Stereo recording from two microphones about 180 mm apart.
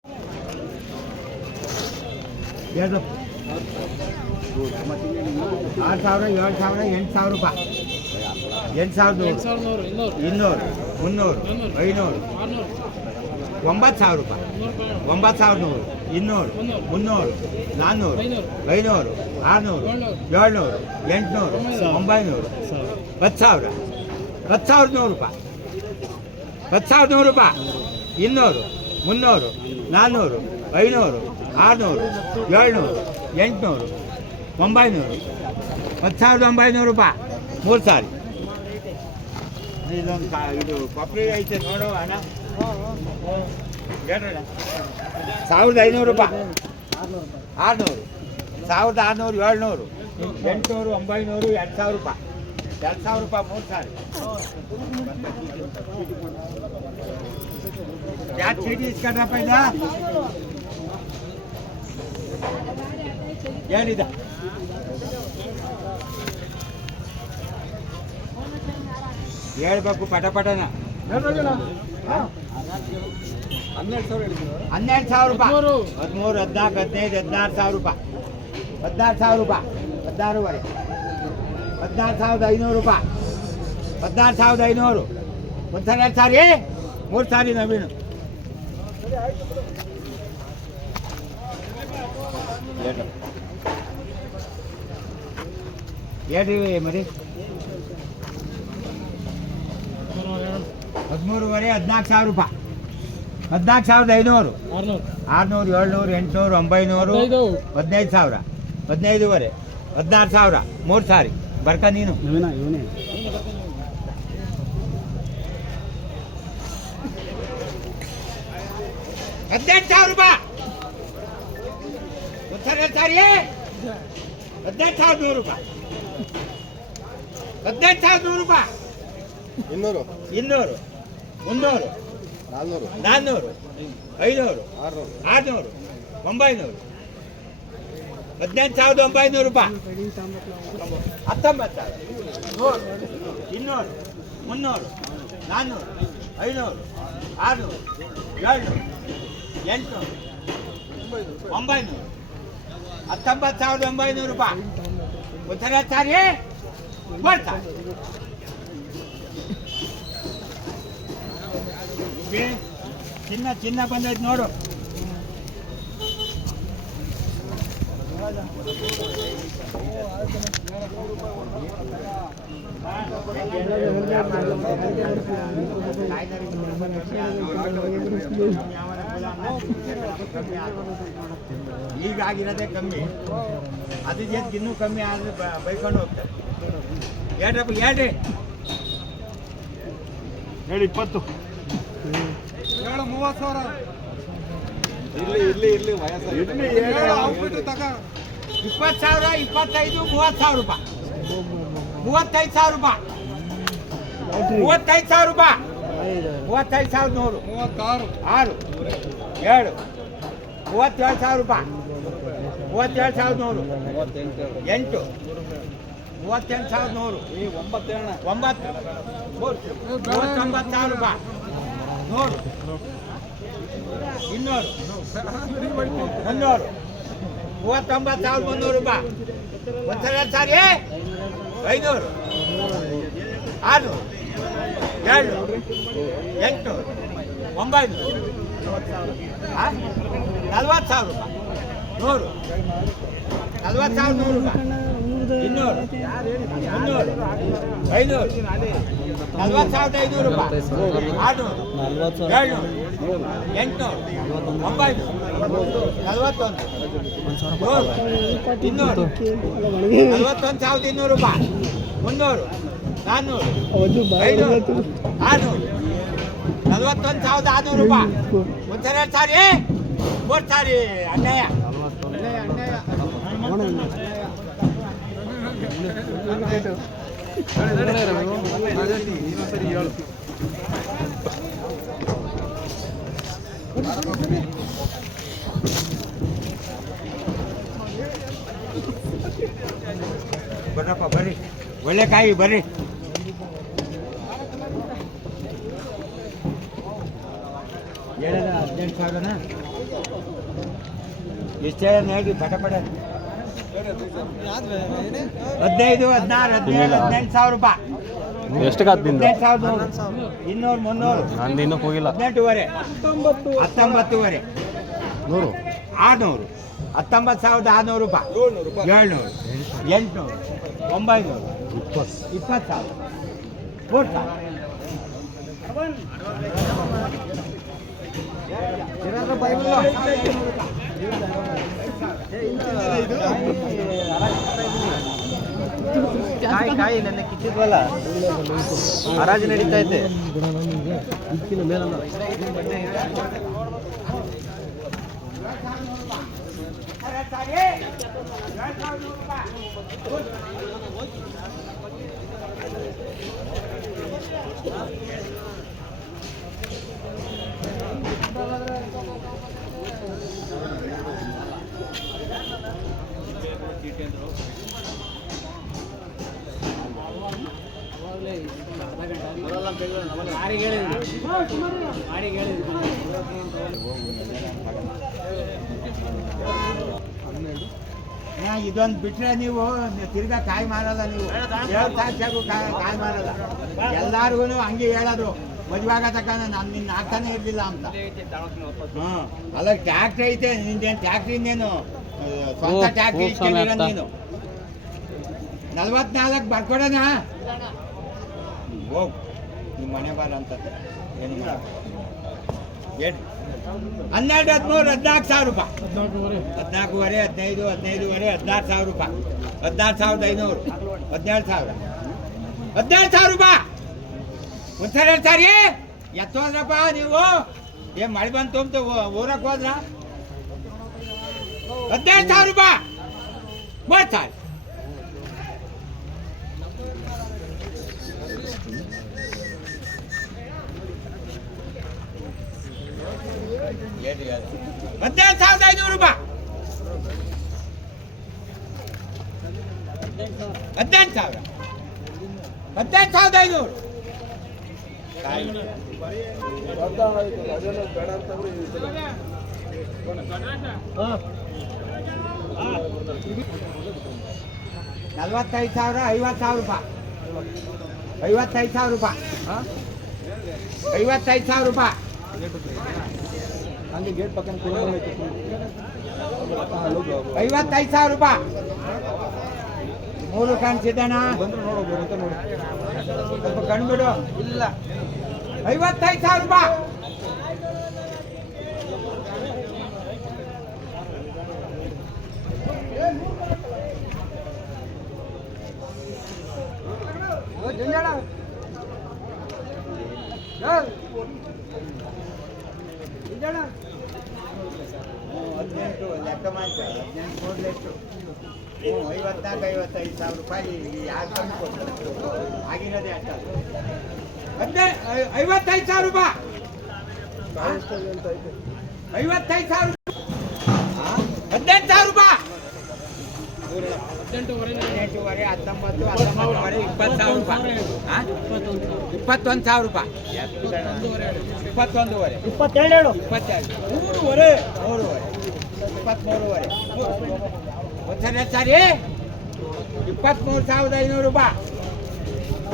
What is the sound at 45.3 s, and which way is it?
A man's voice, 35° right (ahead or behind).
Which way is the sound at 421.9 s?
35° right (ahead or behind).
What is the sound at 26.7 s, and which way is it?
A man's voice, 60° right (ahead or behind).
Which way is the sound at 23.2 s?
55° right (ahead or behind).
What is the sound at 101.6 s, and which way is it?
A man's voice, 60° right (ahead or behind).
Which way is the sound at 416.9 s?
30° right (ahead or behind).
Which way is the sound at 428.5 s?
15° right (ahead or behind).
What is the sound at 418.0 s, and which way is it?
Speech, 35° right (ahead or behind).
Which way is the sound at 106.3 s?
65° right (ahead or behind).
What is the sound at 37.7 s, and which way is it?
A man's voice, 55° right (ahead or behind).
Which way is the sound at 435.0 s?
40° right (ahead or behind).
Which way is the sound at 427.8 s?
35° right (ahead or behind).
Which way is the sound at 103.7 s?
70° right (ahead or behind).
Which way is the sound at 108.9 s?
50° right (ahead or behind).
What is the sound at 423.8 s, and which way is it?
Speech, 35° right (ahead or behind).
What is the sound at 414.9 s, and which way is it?
Speech, 35° right (ahead or behind).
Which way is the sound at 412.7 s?
35° right (ahead or behind).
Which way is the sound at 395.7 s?
35° right (ahead or behind).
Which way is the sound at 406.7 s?
30° right (ahead or behind).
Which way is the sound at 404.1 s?
35° right (ahead or behind).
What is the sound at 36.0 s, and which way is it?
Speech, 70° right (ahead or behind).